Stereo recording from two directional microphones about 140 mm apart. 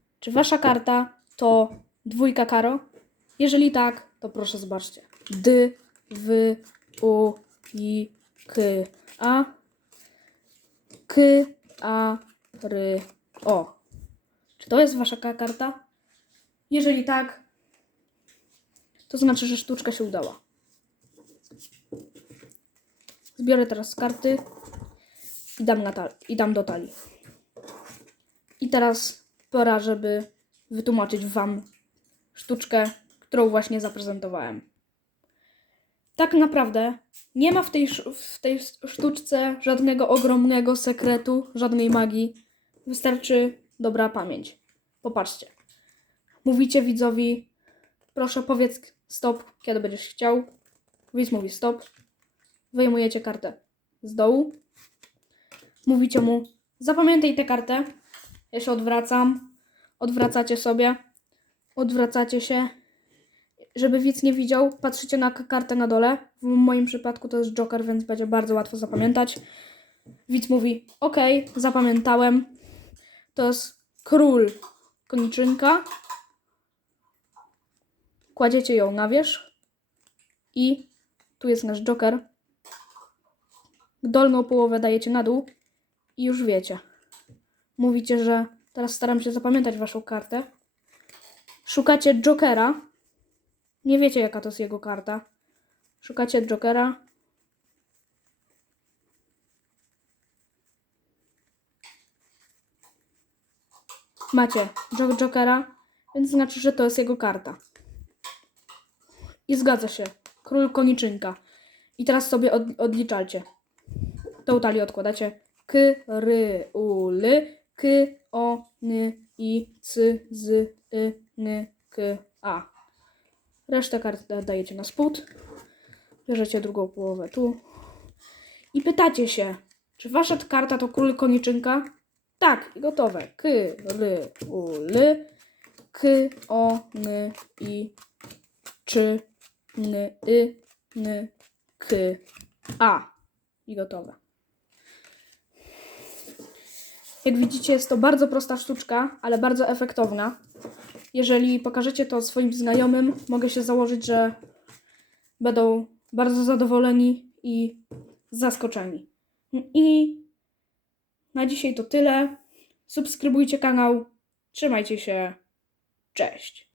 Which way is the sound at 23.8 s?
35° left (ahead or behind).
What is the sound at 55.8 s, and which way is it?
Speech, 30° left (ahead or behind).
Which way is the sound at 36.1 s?
40° left (ahead or behind).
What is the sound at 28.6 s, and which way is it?
Speech, 30° left (ahead or behind).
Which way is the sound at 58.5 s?
30° left (ahead or behind).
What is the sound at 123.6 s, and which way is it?
Speech, 35° left (ahead or behind).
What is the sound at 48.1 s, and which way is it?
Speech, 30° left (ahead or behind).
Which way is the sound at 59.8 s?
30° left (ahead or behind).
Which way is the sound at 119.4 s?
35° left (ahead or behind).